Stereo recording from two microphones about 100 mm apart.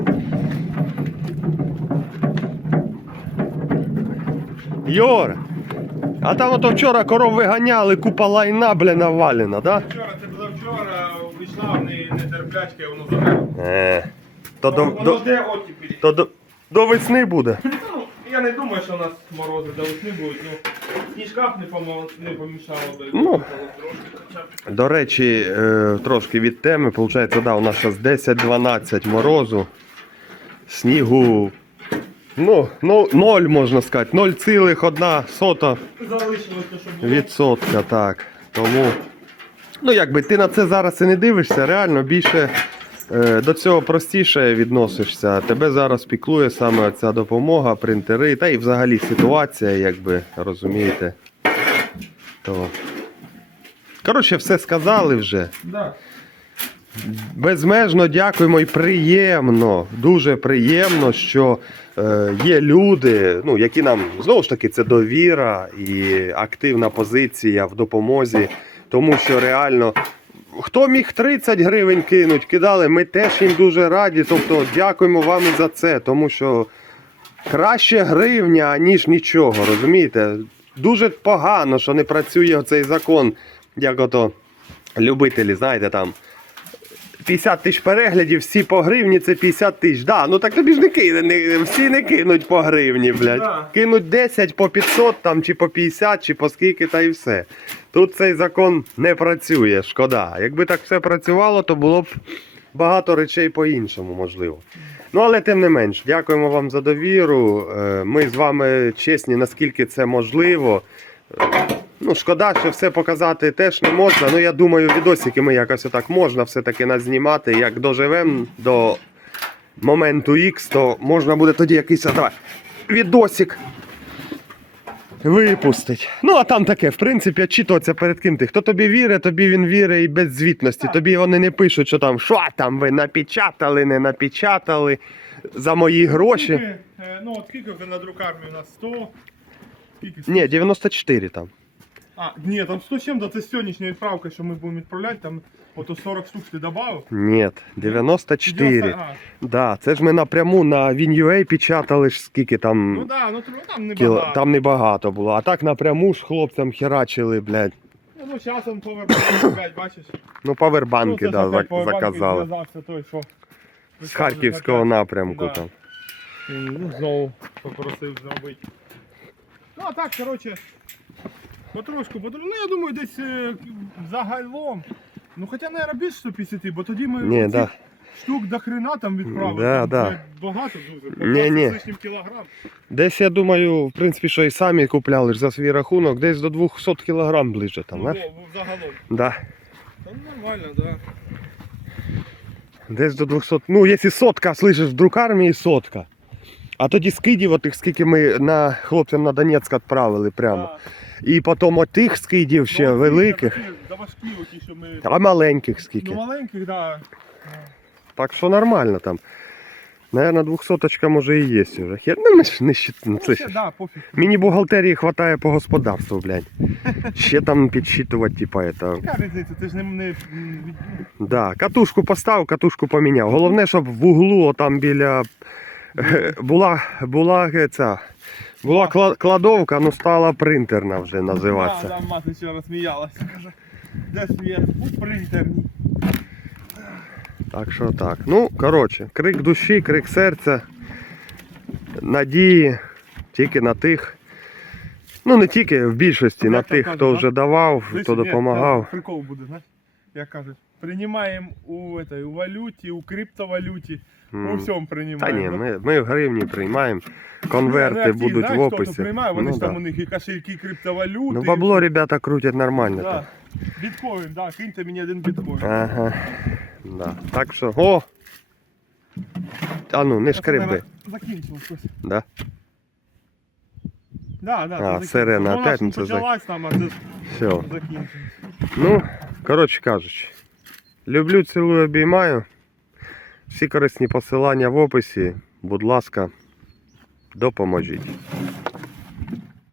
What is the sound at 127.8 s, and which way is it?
Speech, 25° right (ahead or behind).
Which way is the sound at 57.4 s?
50° right (ahead or behind).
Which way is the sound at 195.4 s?
70° right (ahead or behind).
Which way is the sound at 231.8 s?
45° right (ahead or behind).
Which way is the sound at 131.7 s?
65° right (ahead or behind).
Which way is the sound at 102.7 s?
30° right (ahead or behind).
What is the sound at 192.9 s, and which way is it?
Speech, 30° right (ahead or behind).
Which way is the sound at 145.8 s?
50° right (ahead or behind).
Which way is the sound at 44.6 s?
40° right (ahead or behind).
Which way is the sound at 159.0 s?
65° right (ahead or behind).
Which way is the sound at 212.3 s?
35° right (ahead or behind).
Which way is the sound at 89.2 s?
30° right (ahead or behind).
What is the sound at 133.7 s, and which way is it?
Speech, 35° right (ahead or behind).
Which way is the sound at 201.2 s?
35° right (ahead or behind).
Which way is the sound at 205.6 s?
50° right (ahead or behind).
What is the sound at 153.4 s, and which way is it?
Speech, 40° right (ahead or behind).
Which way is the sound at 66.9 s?
30° right (ahead or behind).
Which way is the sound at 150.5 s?
90° right.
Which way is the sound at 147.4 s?
40° right (ahead or behind).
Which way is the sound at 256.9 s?
25° right (ahead or behind).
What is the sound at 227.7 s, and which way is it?
Speech, 40° right (ahead or behind).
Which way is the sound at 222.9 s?
25° right (ahead or behind).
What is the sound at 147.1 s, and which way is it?
Speech, 30° right (ahead or behind).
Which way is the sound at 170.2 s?
90° right.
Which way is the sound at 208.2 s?
25° right (ahead or behind).